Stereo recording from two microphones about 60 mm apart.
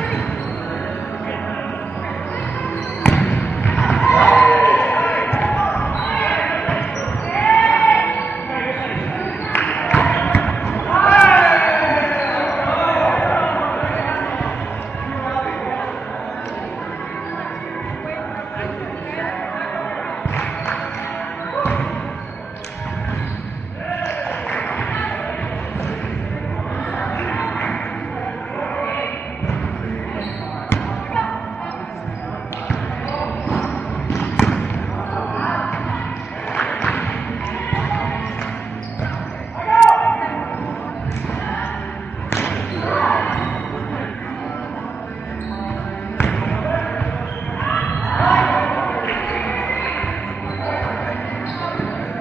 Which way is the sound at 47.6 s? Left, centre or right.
Centre.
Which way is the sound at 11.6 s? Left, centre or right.
Left.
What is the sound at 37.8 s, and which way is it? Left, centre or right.
Music, centre.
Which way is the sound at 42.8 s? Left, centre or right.
Centre.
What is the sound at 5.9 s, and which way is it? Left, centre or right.
Basketball bounce, left.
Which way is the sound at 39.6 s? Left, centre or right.
Centre.